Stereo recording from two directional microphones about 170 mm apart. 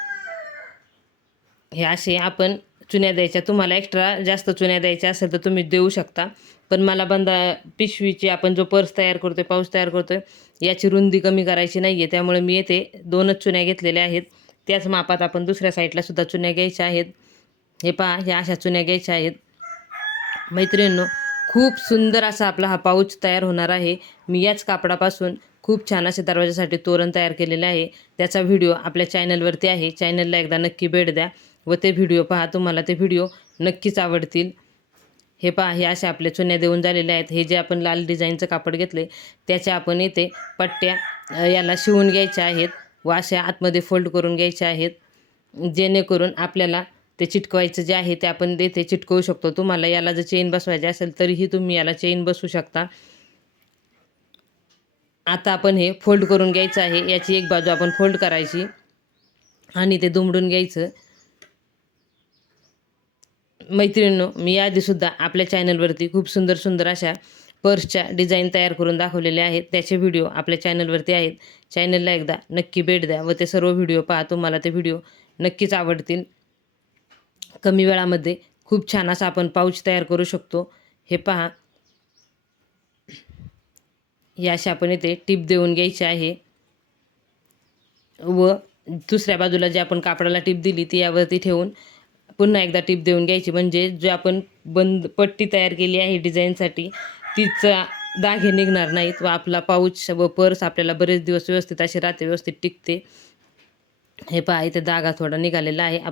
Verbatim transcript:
हे असे आपण चुन्या द्यायच्या. तुम्हाला एक्स्ट्रा जास्त चुन्या द्यायच्या असेल तर तुम्ही देऊ शकता, पण मला बंदा पिशवीची आपण जो पर्स तयार करतोय, पाऊच तयार करतोय, याची रुंदी कमी करायची नाही आहे. त्यामुळे मी येथे दोनच चुन्या घेतलेल्या आहेत. त्याच मापात आपण दुसऱ्या साईडला सुद्धा चुन्या घ्यायच्या आहेत. हे पहा, ह्या अशा चुन्या घ्यायच्या आहेत. मैत्रिणींनो, खूप सुंदर असा आपला हा पाऊच तयार होणार आहे. मी याच कापडापासून खूप छान असे दरवाजासाठी तोरण तयार केलेले आहे. त्याचा व्हिडिओ आपल्या चॅनलवरती आहे. चॅनलला एकदा नक्की भेट द्या व ते व्हिडिओ पहा. तुम्हाला ते व्हिडिओ नक्कीच आवडतील. हे पहा, हे असे आपले चुन्या देऊन झालेले आहेत. हे जे आपण लाल डिझाईनचं कापड घेतले त्याच्या आपण इथे पट्ट्या याला शिवून घ्यायच्या आहेत व अशा आतमध्ये फोल्ड करून घ्यायच्या आहेत, जेणेकरून आपल्याला ते चिटकवायचं जे आहे ते आपण इथे चिटकवू शकतो. तुम्हाला याला जर चेन बसवायची असेल तरीही तुम्ही याला चेन बसवू शकता. आता आपण हे फोल्ड करून घ्यायचं आहे. याची एक बाजू आपण फोल्ड करायची आणि ते दुमडून घ्यायचं. मैत्रिणींनो, मी याआधीसुद्धा आपल्या चॅनलवरती खूप सुंदर सुंदर अशा पर्सच्या डिझाईन तयार करून दाखवलेले आहेत. त्याचे व्हिडिओ आपल्या चॅनलवरती आहेत. चॅनलला एकदा नक्की भेट द्या व ते सर्व व्हिडिओ पहा. तुम्हाला ते व्हिडिओ नक्कीच आवडतील. कमी वेळामध्ये खूप छान असा आपण पाऊच तयार करू शकतो. हे पहा, या अशा आपण इथे टिप देऊन घ्यायची आहे व दुसऱ्या बाजूला जे आपण कापडाला टिप दिली ती यावरती ठेवून पुन्हा एकदा टिप देऊन घ्यायची. म्हणजे जे आपण बंद पट्टी तयार केली आहे डिझाईनसाठी तिचा दागे निघणार नाहीत व आपला पाऊच व पर्स आपल्याला बरेच दिवस व्यवस्थित असे राहते, व्यवस्थित टिकते. हे पहा, इथे दागा थोडा निघालेला आहे.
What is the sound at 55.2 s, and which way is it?
Speech, 25° left (ahead or behind).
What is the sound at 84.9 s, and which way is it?
Speech, 25° left (ahead or behind).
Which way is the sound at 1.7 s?
30° left (ahead or behind).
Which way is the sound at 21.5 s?
20° left (ahead or behind).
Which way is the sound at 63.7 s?
30° left (ahead or behind).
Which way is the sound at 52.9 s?
15° left (ahead or behind).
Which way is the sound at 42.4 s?
25° left (ahead or behind).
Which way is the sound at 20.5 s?
25° left (ahead or behind).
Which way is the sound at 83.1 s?
20° left (ahead or behind).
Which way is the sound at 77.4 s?
25° left (ahead or behind).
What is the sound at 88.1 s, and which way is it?
Speech, 25° left (ahead or behind).